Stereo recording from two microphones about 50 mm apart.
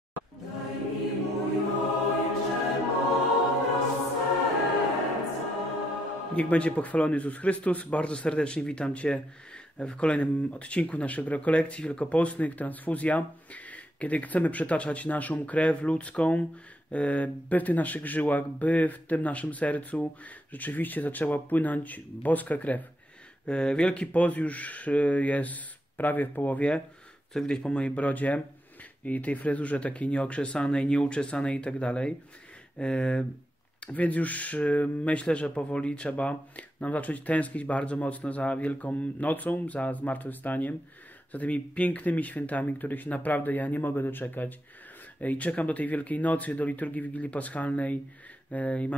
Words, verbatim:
Niech będzie pochwalony Jezus Chrystus. Bardzo serdecznie witam Cię w kolejnym odcinku naszych rekolekcji wielkopostnych, transfuzja, kiedy chcemy przetaczać naszą krew ludzką, by w tych naszych żyłach, by w tym naszym sercu rzeczywiście zaczęła płynąć boska krew. Wielki Post już jest prawie w połowie, co widać po mojej brodzie i tej fryzurze takiej nieokrzesanej, nieuczesanej i tak dalej. Więc już myślę, że powoli trzeba nam zacząć tęsknić bardzo mocno za Wielką Nocą, za Zmartwychwstaniem, za tymi pięknymi świętami, których naprawdę ja nie mogę doczekać. I czekam do tej Wielkiej Nocy, do liturgii Wigilii Paschalnej i mam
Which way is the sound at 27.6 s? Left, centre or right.
Centre.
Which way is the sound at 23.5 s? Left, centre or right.
Centre.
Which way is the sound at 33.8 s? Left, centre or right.
Left.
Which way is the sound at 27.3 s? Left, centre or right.
Centre.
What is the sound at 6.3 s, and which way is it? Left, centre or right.
Speech, left.